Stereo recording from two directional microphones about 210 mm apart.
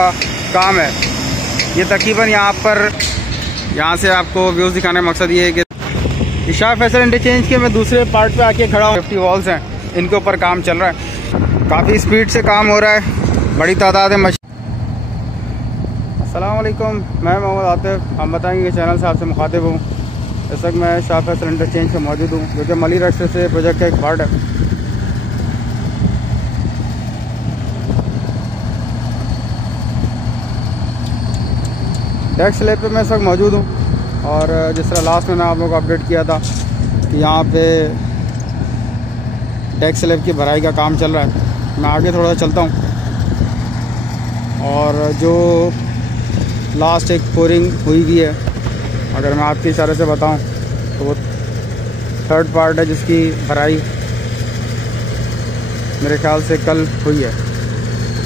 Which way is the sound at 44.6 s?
15° left (ahead or behind).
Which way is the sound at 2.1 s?
5° left (ahead or behind).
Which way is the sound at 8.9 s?
5° left (ahead or behind).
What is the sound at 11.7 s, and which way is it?
Speech, 10° left (ahead or behind).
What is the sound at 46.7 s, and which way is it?
Speech, 15° left (ahead or behind).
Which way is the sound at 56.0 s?
15° left (ahead or behind).